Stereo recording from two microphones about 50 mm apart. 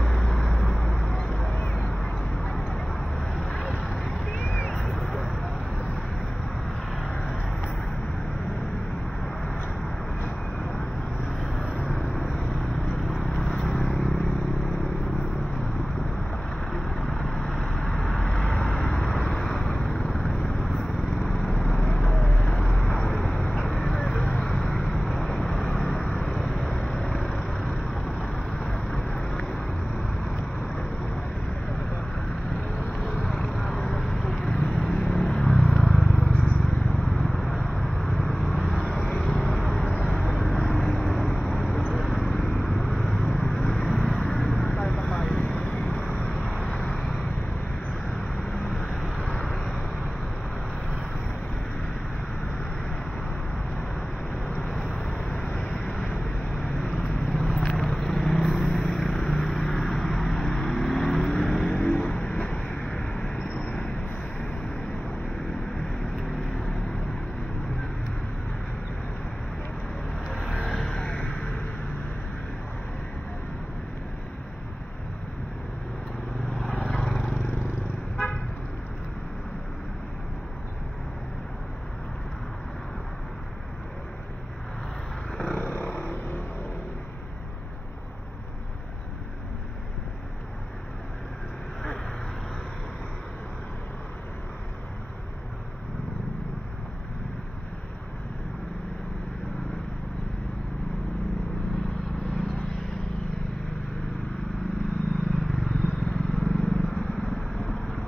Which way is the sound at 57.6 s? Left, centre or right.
Centre.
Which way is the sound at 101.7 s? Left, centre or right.
Centre.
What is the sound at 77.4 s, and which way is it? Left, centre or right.
Vehicle, left.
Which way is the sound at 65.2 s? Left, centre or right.
Centre.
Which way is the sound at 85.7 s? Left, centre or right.
Left.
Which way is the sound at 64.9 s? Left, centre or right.
Left.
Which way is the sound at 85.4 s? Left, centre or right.
Left.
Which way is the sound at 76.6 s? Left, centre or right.
Centre.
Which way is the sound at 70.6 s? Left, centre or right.
Centre.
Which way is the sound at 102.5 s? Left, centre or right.
Centre.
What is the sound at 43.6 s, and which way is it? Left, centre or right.
Vehicle, centre.